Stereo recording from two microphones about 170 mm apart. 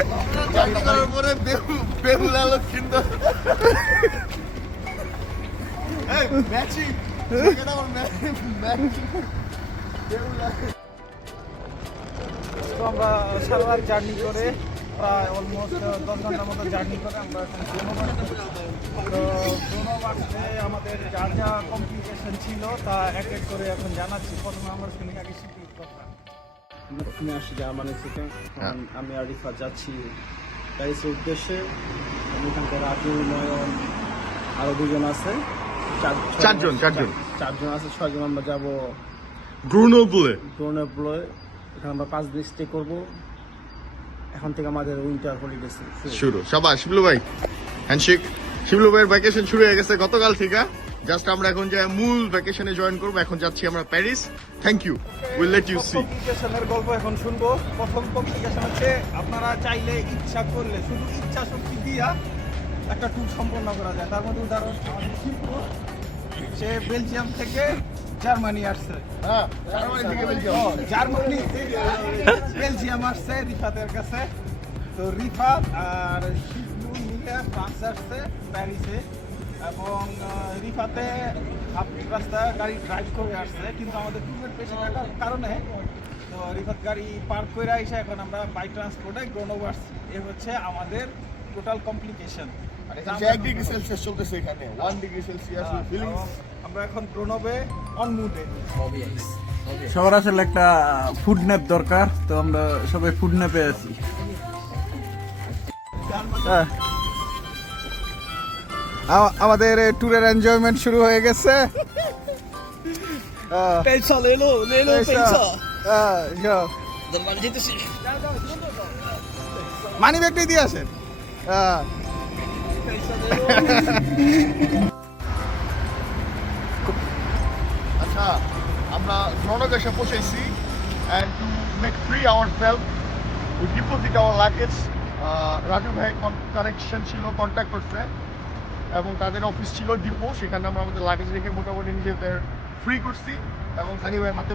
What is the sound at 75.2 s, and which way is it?
Speech, centre (ahead or behind).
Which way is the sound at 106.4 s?
10° left (ahead or behind).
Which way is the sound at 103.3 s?
20° left (ahead or behind).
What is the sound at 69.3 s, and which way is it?
Speech, 35° left (ahead or behind).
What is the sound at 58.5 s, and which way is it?
Speech, centre (ahead or behind).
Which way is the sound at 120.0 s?
Centre (ahead or behind).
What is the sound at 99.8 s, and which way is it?
A man's voice, 20° left (ahead or behind).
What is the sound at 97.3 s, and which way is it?
Speech, 10° left (ahead or behind).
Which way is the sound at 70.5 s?
Centre (ahead or behind).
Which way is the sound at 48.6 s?
10° right (ahead or behind).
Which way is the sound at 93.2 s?
30° left (ahead or behind).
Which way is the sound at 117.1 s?
60° left (ahead or behind).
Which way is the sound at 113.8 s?
65° left (ahead or behind).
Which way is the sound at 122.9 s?
10° left (ahead or behind).